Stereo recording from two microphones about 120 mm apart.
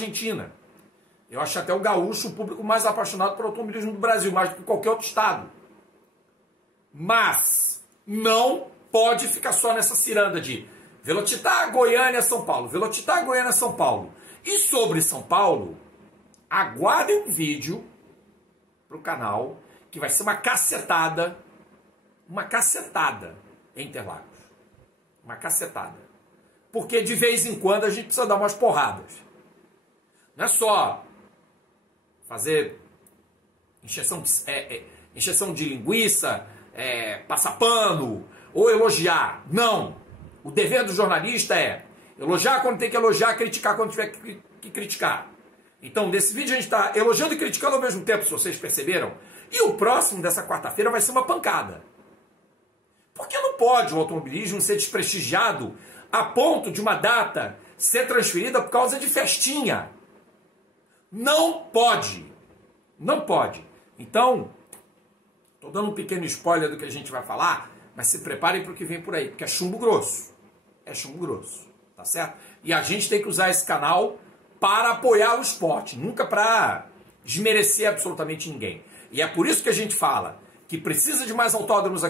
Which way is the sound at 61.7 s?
20° left (ahead or behind).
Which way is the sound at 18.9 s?
15° left (ahead or behind).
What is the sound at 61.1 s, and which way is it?
Speech, 20° left (ahead or behind).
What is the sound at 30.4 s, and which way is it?
Speech, 15° left (ahead or behind).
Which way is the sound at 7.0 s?
15° left (ahead or behind).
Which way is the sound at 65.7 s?
20° left (ahead or behind).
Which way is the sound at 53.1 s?
20° left (ahead or behind).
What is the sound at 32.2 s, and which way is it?
A man's voice, 15° left (ahead or behind).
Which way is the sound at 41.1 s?
20° left (ahead or behind).